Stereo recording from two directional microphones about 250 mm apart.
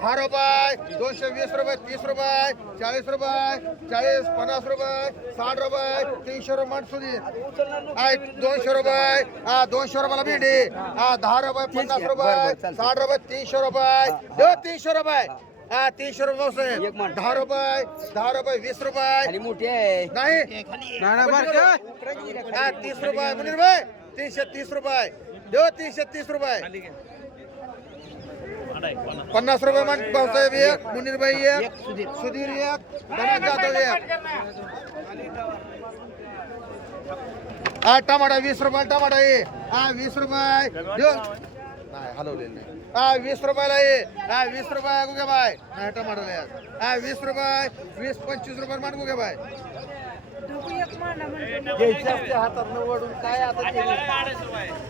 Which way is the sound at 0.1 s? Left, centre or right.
Centre.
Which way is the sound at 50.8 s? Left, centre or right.
Centre.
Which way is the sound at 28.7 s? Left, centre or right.
Left.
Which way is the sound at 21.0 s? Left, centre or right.
Left.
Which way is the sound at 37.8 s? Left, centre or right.
Centre.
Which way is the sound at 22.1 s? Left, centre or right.
Centre.